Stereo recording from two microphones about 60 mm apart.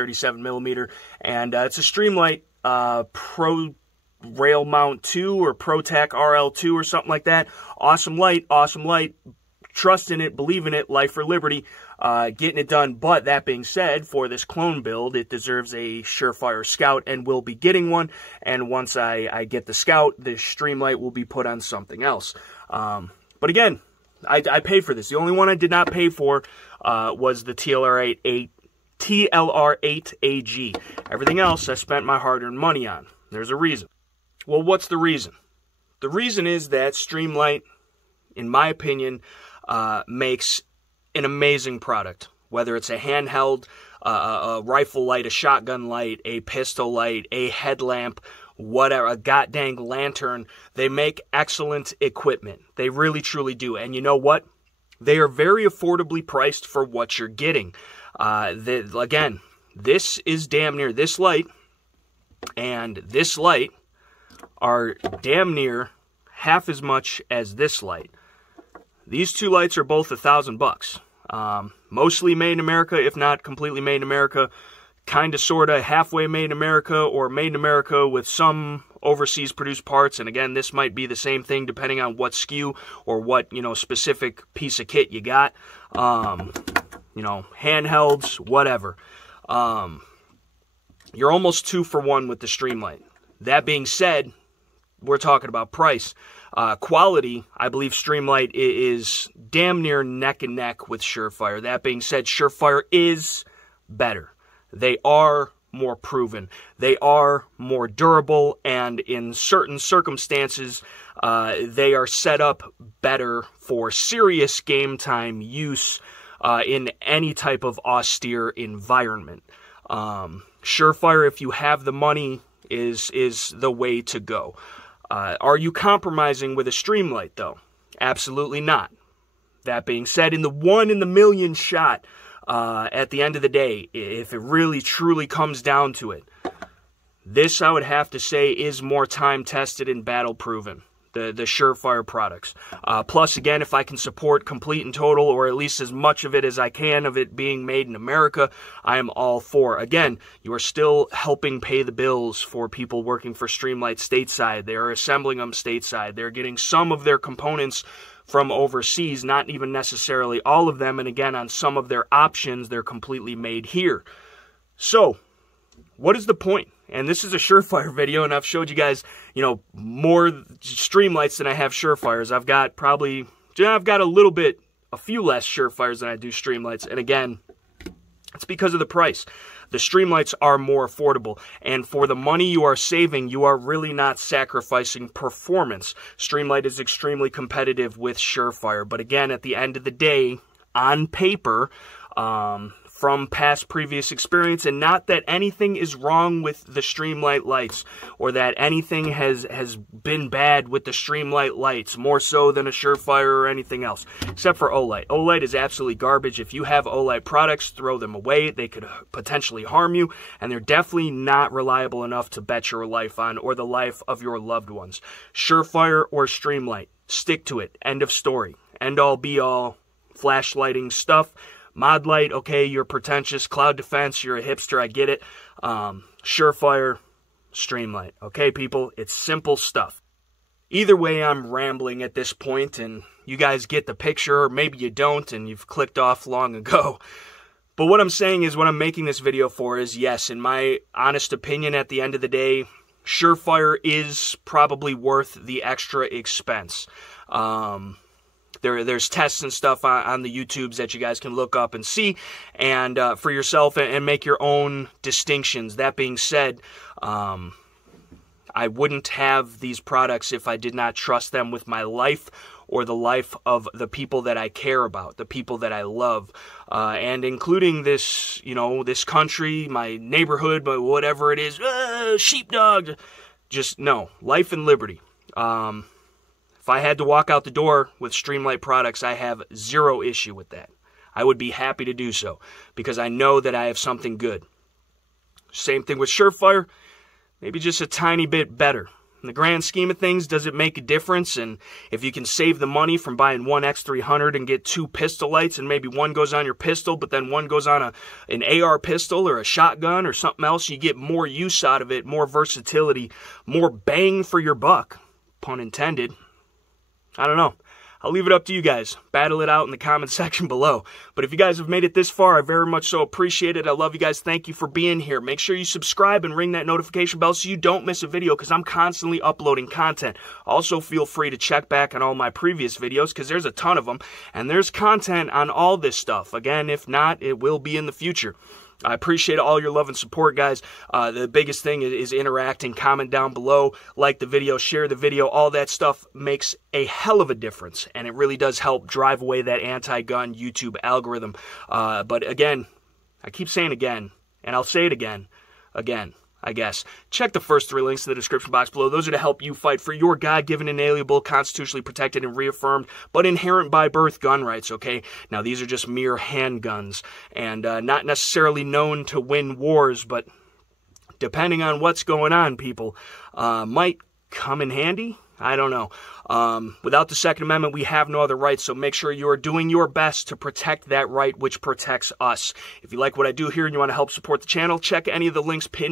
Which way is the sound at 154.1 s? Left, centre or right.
Left.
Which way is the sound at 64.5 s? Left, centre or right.
Left.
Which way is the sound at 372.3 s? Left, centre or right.
Centre.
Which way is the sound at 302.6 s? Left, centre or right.
Left.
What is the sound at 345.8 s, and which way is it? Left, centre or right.
Speech, centre.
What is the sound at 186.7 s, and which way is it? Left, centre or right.
Speech, left.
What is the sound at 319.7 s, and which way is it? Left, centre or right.
Speech, left.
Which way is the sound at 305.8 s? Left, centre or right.
Centre.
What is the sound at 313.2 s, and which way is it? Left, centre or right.
Speech, centre.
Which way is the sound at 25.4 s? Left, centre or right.
Left.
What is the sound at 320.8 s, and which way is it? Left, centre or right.
Speech, centre.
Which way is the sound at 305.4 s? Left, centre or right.
Centre.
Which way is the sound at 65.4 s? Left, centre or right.
Left.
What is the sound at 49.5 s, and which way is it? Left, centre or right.
Speech, centre.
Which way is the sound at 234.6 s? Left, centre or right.
Centre.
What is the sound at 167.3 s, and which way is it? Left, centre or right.
Speech, left.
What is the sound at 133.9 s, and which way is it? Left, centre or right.
Speech, left.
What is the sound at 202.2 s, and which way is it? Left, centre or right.
Speech, left.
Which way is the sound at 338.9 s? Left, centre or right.
Left.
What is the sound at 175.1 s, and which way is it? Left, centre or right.
Speech, left.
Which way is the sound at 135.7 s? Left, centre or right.
Left.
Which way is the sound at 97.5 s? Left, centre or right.
Left.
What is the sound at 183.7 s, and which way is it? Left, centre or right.
Speech, left.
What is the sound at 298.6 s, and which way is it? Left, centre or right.
Speech, centre.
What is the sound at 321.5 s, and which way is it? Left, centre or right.
Speech, left.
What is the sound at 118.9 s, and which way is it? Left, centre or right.
Speech, left.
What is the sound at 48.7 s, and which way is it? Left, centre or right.
Speech, centre.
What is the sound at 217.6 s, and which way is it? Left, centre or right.
Speech, left.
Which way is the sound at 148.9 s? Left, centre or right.
Centre.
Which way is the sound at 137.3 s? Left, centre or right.
Left.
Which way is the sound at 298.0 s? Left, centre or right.
Centre.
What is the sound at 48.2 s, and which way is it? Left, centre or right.
Speech, centre.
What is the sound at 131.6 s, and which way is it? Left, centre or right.
Speech, left.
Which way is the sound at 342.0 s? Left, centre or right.
Centre.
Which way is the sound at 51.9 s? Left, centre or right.
Centre.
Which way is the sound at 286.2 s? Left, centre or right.
Left.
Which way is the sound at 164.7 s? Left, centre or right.
Left.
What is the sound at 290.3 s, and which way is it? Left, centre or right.
Speech, left.